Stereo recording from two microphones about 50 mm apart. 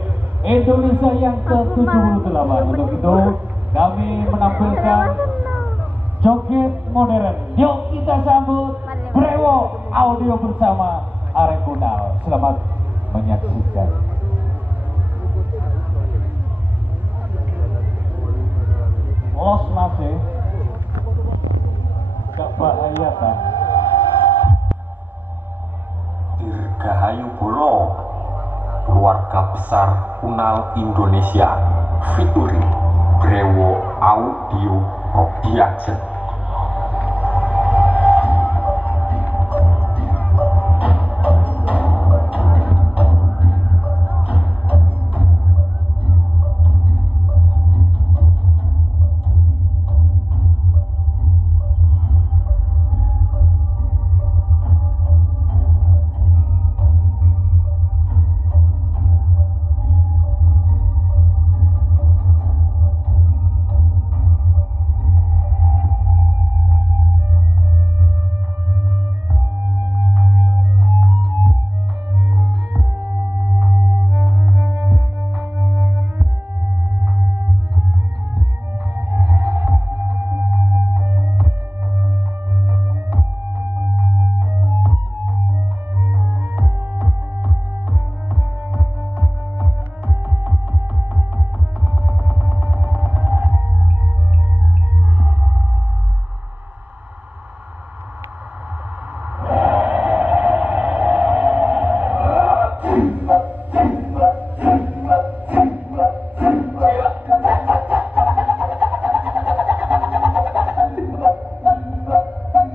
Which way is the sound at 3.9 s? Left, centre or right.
Right.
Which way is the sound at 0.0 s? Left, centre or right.
Right.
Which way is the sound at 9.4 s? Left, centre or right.
Right.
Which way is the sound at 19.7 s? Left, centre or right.
Right.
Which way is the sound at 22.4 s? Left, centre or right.
Left.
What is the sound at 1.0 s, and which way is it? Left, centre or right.
A man's voice, right.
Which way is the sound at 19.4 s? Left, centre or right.
Right.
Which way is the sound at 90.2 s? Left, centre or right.
Right.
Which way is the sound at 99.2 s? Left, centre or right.
Right.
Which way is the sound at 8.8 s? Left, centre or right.
Right.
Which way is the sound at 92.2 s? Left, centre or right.
Right.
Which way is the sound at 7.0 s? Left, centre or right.
Right.